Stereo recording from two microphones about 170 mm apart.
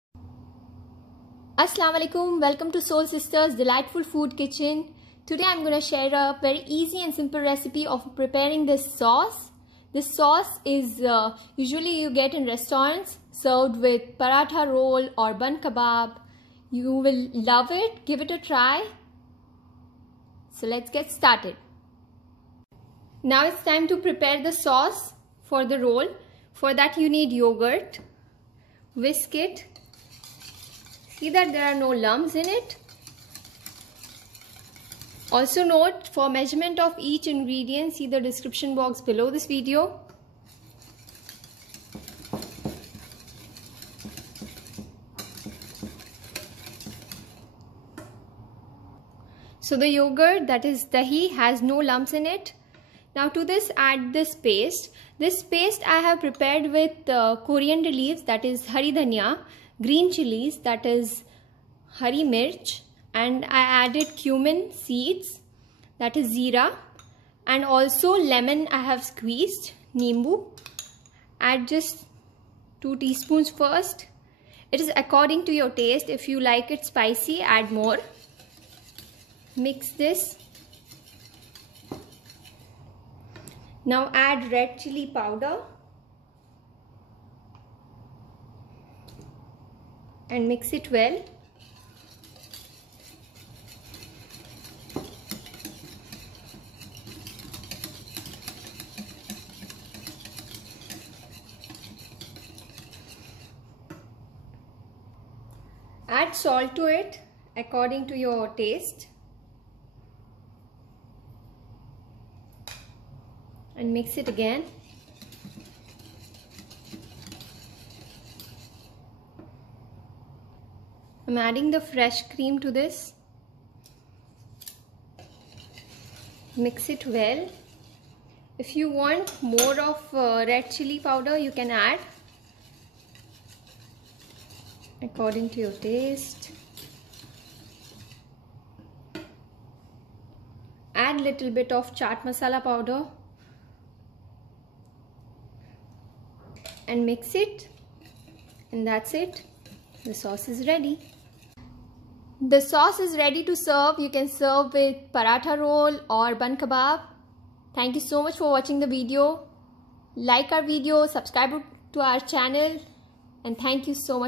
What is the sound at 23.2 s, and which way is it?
A woman's voice, 30° right (ahead or behind).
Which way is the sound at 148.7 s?
65° right (ahead or behind).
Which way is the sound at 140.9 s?
45° right (ahead or behind).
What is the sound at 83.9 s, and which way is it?
A woman's voice, 40° right (ahead or behind).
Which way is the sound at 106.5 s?
40° right (ahead or behind).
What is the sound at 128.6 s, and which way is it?
A woman's voice, 65° right (ahead or behind).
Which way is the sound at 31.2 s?
65° right (ahead or behind).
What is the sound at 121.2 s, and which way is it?
A woman's voice, 45° right (ahead or behind).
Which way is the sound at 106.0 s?
25° right (ahead or behind).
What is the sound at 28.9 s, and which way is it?
A woman's voice, 65° right (ahead or behind).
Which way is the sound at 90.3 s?
60° right (ahead or behind).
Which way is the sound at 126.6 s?
70° right (ahead or behind).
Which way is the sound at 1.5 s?
25° left (ahead or behind).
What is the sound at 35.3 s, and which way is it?
A woman's voice, 65° right (ahead or behind).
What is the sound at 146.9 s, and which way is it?
A woman's voice, 60° right (ahead or behind).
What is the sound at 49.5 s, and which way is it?
A woman's voice, 40° right (ahead or behind).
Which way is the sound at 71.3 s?
55° right (ahead or behind).